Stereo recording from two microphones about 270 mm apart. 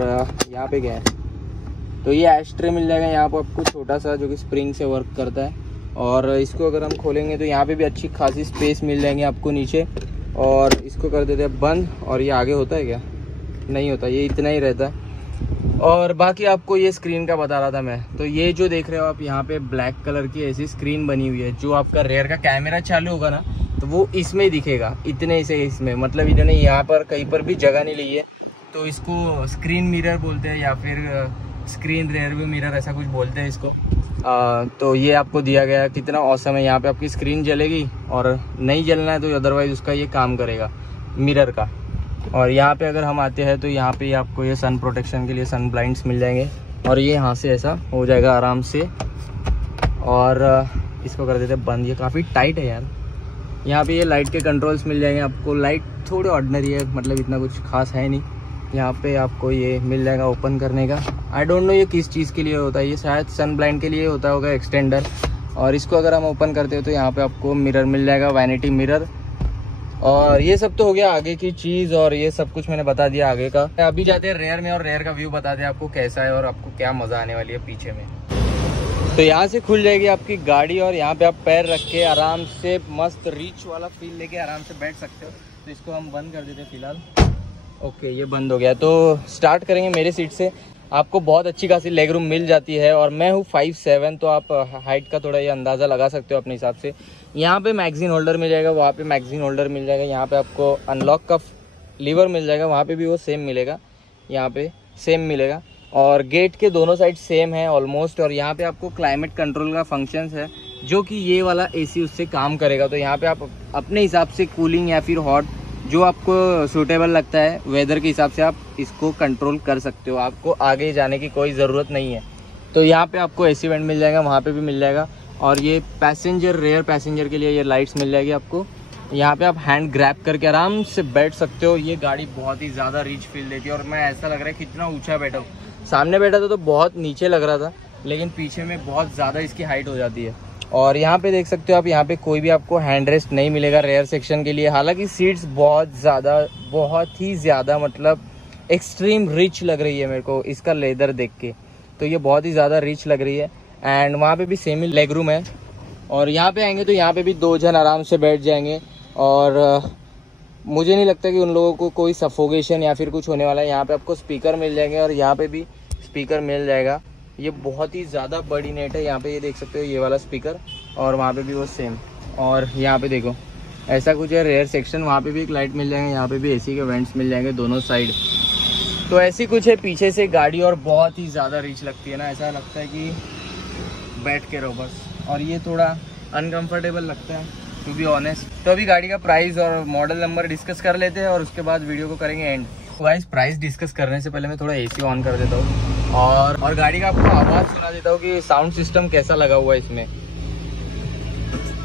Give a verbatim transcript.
यहाँ पे गया है तो ये एस्ट्रे मिल जाएगा यहाँ पर आपको छोटा सा, जो कि स्प्रिंग से वर्क करता है। और इसको अगर हम खोलेंगे तो यहाँ पे भी अच्छी खासी स्पेस मिल जाएंगे आपको नीचे। और इसको कर देते हैं बंद। और ये आगे होता है क्या? नहीं होता, ये इतना ही रहता है। और बाकी आपको ये स्क्रीन का बता रहा था मैं, तो ये जो देख रहे हो आप यहाँ पे ब्लैक कलर की ऐसी स्क्रीन बनी हुई है। जो आपका रेयर का कैमरा चालू होगा ना तो वो इसमें दिखेगा, इतने से इसमें, मतलब इन्होंने यहाँ पर कहीं पर भी जगह नहीं ली है। तो इसको स्क्रीन मिरर बोलते हैं या फिर स्क्रीन रेयर व्यू मिरर, ऐसा कुछ बोलते हैं इसको। आ, तो ये आपको दिया गया है, कितना औसम है। यहाँ पे आपकी स्क्रीन जलेगी और नहीं जलना है तो अदरवाइज उसका ये काम करेगा मिरर का। और यहाँ पे अगर हम आते हैं तो यहाँ पे आपको ये सन प्रोटेक्शन के लिए सन ब्लाइंड्स मिल जाएंगे। और ये यहाँ से ऐसा हो जाएगा आराम से। और इसको कर देते बंद। ये काफ़ी टाइट है यार। यहाँ पे ये लाइट के कंट्रोल्स मिल जाएंगे आपको। लाइट थोड़े ऑर्डिनरी है, मतलब इतना कुछ खास है नहीं। यहाँ पे आपको ये मिल जाएगा ओपन करने का। आई डोंट नो ये किस चीज़ के लिए होता है, ये शायद सन ब्लाइंड के लिए होता होगा एक्सटेंडर। और इसको अगर हम ओपन करते हो तो यहाँ पे आपको मिरर मिल जाएगा, वैनिटी मिरर। और ये सब तो हो गया आगे की चीज़, और ये सब कुछ मैंने बता दिया आगे का। अभी जाते हैं रेयर में और रेयर का व्यू बताते हैं आपको कैसा है और आपको क्या मज़ा आने वाली है पीछे में। तो यहाँ से खुल जाएगी आपकी गाड़ी और यहाँ पे आप पैर रख के आराम से मस्त रीच वाला फील लेके आराम से बैठ सकते हो। तो इसको हम बंद कर देते हैं फिलहाल। ओके, ये बंद हो गया। तो स्टार्ट करेंगे मेरे सीट से। आपको बहुत अच्छी खासी लेग रूम मिल जाती है और मैं हूँ फाइव सेवन, तो आप हाइट का थोड़ा ये अंदाज़ा लगा सकते हो अपने हिसाब से। यहाँ पे मैगजीन होल्डर मिल जाएगा, वहाँ पे मैगजीन होल्डर मिल जाएगा। यहाँ पे आपको अनलॉक का लीवर मिल जाएगा, वहाँ पे भी वो सेम मिलेगा, यहाँ पे सेम मिलेगा। और गेट के दोनों साइड सेम है ऑलमोस्ट। और यहाँ पे आपको क्लाइमेट कंट्रोल का फंक्शंस है, जो कि ये वाला एसी उससे काम करेगा। तो यहाँ पे आप अपने हिसाब से कूलिंग या फिर हॉट, जो आपको सूटेबल लगता है वेदर के हिसाब से, आप इसको कंट्रोल कर सकते हो। आपको आगे जाने की कोई ज़रूरत नहीं है। तो यहाँ पे आपको एसी वेंट मिल जाएगा, वहाँ पे भी मिल जाएगा। और ये पैसेंजर, रेयर पैसेंजर के लिए ये लाइट्स मिल जाएगी आपको। यहाँ पे आप हैंड ग्रैब करके आराम से बैठ सकते हो। ये गाड़ी बहुत ही ज़्यादा रिच फील देती है और मैं ऐसा लग रहा है कितना ऊँचा बैठा हूँ। सामने बैठा था तो बहुत नीचे लग रहा था, लेकिन पीछे में बहुत ज़्यादा इसकी हाइट हो जाती है। और यहाँ पे देख सकते हो आप, यहाँ पे कोई भी आपको हैंड रेस्ट नहीं मिलेगा रेयर सेक्शन के लिए। हालांकि सीट्स बहुत ज़्यादा, बहुत ही ज़्यादा, मतलब एक्सट्रीम रिच लग रही है मेरे को इसका लेदर देख के। तो ये बहुत ही ज़्यादा रिच लग रही है। एंड वहाँ पे भी सेम ही लेग रूम है। और यहाँ पे आएंगे तो यहाँ पे भी दो जन आराम से बैठ जाएंगे। और मुझे नहीं लगता कि उन लोगों को कोई सफोकेशन या फिर कुछ होने वाला है। यहाँ पे आपको स्पीकर मिल जाएंगे और यहाँ पे भी स्पीकर मिल जाएगा। ये बहुत ही ज़्यादा बड़ी नेट है। यहाँ पे ये देख सकते हो ये वाला स्पीकर, और वहाँ पे भी वो सेम। और यहाँ पे देखो ऐसा कुछ है रेयर सेक्शन, वहाँ पे भी एक लाइट मिल जाएंगे, यहाँ पे भी एसी के वेंट्स मिल जाएंगे दोनों साइड। तो ऐसी कुछ है पीछे से गाड़ी, और बहुत ही ज़्यादा रिच लगती है ना, ऐसा लगता है कि बैठ के रहो बस। और ये थोड़ा अनकम्फर्टेबल लगता है टू बी ऑनेस्ट। तो अभी गाड़ी का प्राइस और मॉडल नंबर डिस्कस कर लेते हैं और उसके बाद वीडियो को करेंगे एंड। गाइस, प्राइस डिस्कस करने से पहले मैं थोड़ा एसी ऑन कर देता हूँ और और गाड़ी का आपको आवाज़ सुना देता हूँ कि साउंड सिस्टम कैसा लगा हुआ है इसमें।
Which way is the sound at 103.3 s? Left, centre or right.
Centre.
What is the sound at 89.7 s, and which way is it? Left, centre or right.
Speech, centre.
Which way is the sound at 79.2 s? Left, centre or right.
Centre.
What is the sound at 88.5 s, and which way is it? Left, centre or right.
Speech, centre.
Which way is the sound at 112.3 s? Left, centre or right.
Centre.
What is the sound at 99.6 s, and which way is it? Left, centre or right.
Speech, right.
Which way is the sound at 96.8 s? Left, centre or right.
Centre.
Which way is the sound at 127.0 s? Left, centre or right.
Centre.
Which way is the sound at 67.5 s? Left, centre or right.
Centre.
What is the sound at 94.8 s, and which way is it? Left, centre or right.
Speech, centre.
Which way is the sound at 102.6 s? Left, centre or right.
Right.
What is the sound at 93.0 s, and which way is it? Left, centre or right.
Speech, right.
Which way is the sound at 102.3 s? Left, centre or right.
Centre.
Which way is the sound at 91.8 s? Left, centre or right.
Centre.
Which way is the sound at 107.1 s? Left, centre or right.
Centre.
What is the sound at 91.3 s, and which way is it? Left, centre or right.
Speech, right.